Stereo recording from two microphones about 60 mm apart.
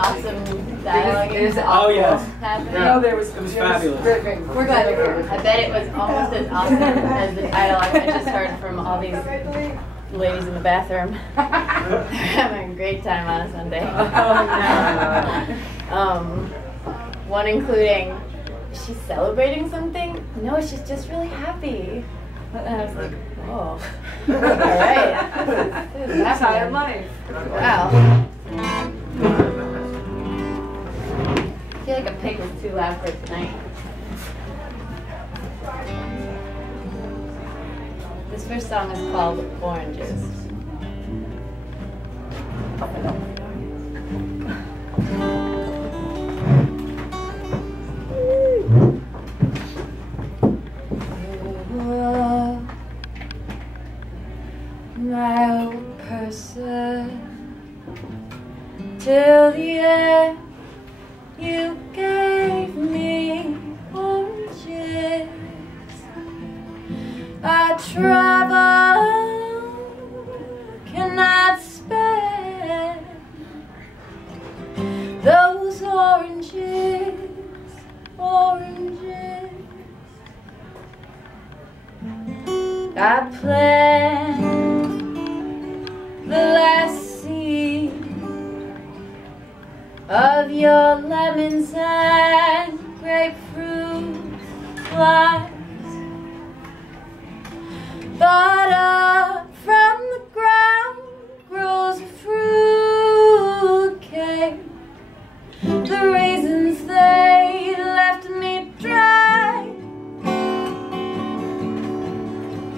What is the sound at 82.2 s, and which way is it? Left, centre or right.
Music, centre.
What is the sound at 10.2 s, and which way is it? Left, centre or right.
A woman's voice, centre.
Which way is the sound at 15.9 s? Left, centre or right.
Centre.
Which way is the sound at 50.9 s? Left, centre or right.
Right.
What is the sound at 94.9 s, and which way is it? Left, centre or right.
Music, centre.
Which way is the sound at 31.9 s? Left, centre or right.
Centre.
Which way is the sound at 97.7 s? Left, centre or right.
Centre.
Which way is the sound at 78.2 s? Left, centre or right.
Centre.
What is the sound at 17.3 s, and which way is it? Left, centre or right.
A woman's voice, centre.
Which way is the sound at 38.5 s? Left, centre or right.
Centre.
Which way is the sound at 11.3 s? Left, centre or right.
Right.